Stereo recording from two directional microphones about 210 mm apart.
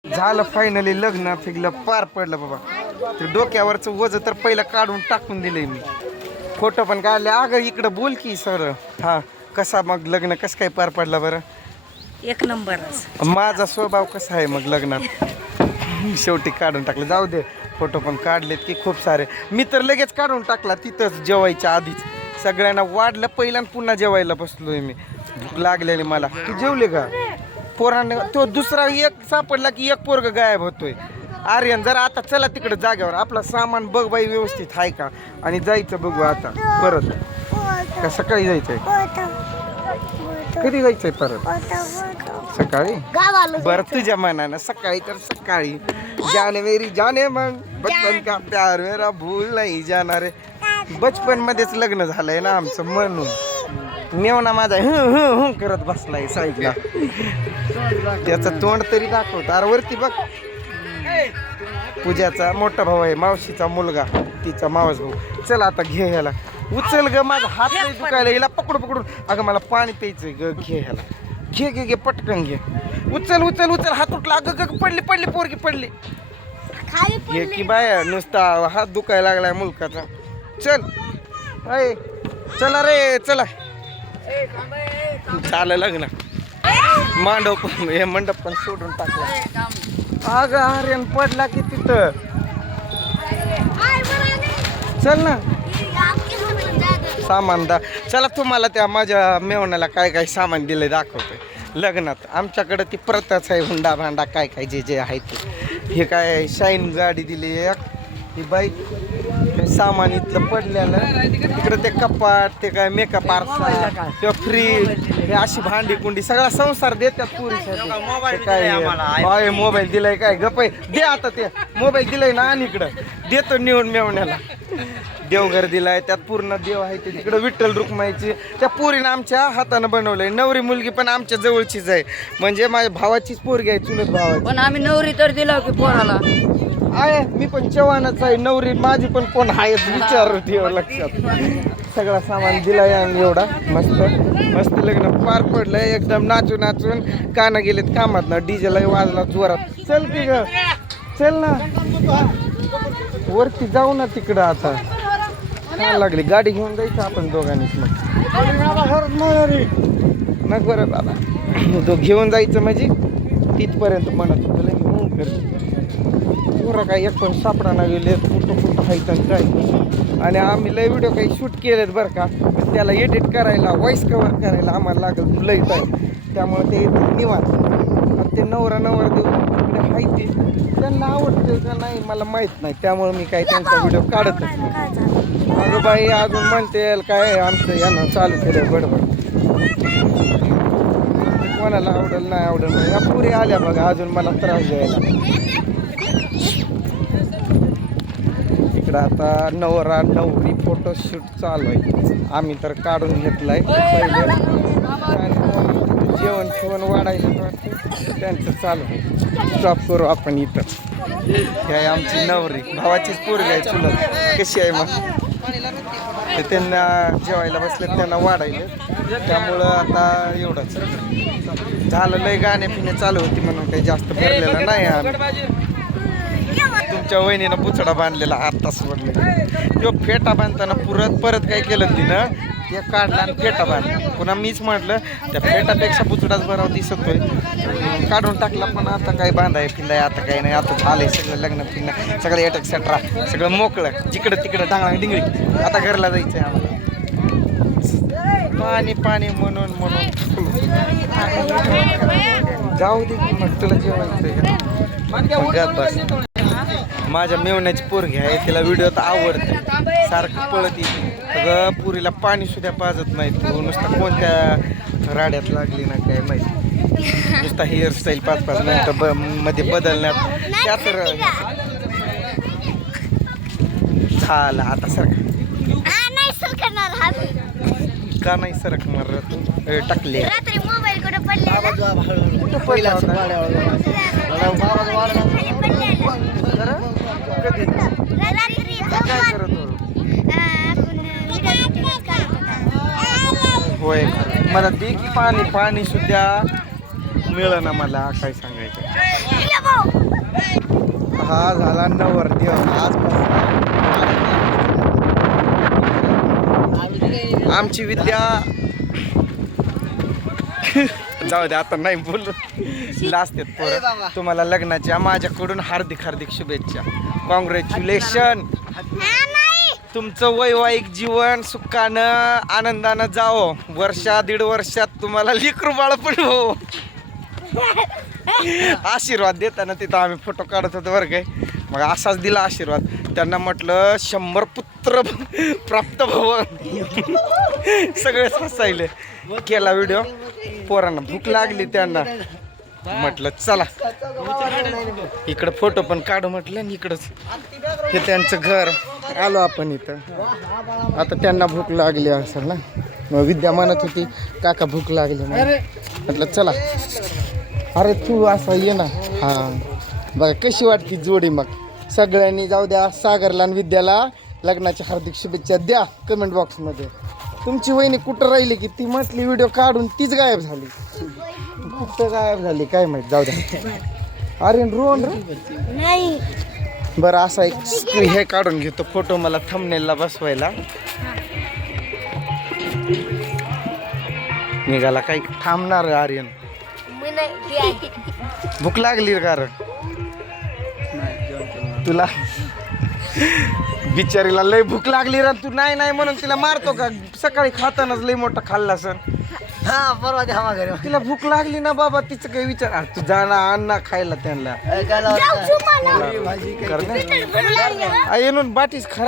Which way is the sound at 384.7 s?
10° left (ahead or behind).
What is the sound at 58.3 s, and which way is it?
Speech, 15° left (ahead or behind).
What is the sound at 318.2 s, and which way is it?
A child's voice, 10° left (ahead or behind).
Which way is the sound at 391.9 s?
5° left (ahead or behind).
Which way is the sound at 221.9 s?
10° left (ahead or behind).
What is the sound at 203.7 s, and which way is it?
Speech, 30° right (ahead or behind).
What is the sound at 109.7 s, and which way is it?
Speech, 15° left (ahead or behind).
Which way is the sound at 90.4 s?
Centre (ahead or behind).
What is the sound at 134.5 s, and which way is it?
Speech, 5° left (ahead or behind).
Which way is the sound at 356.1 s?
20° right (ahead or behind).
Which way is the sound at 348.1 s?
15° right (ahead or behind).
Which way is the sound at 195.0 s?
50° left (ahead or behind).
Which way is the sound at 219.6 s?
20° left (ahead or behind).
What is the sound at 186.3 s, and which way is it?
Speech, 10° left (ahead or behind).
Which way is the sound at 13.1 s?
10° left (ahead or behind).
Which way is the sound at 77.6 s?
10° left (ahead or behind).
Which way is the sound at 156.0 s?
5° right (ahead or behind).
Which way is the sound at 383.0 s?
30° right (ahead or behind).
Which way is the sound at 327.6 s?
35° left (ahead or behind).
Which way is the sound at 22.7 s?
10° left (ahead or behind).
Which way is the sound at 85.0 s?
15° left (ahead or behind).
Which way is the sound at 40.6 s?
5° left (ahead or behind).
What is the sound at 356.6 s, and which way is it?
Speech, 50° left (ahead or behind).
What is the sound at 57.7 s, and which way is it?
Speech, 30° left (ahead or behind).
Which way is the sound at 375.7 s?
30° left (ahead or behind).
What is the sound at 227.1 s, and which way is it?
Speech, 5° left (ahead or behind).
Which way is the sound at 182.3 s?
10° right (ahead or behind).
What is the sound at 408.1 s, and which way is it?
Speech, 10° left (ahead or behind).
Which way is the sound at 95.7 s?
15° right (ahead or behind).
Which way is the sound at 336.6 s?
35° left (ahead or behind).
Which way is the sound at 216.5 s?
15° left (ahead or behind).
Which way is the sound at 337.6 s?
5° left (ahead or behind).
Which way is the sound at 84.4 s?
20° left (ahead or behind).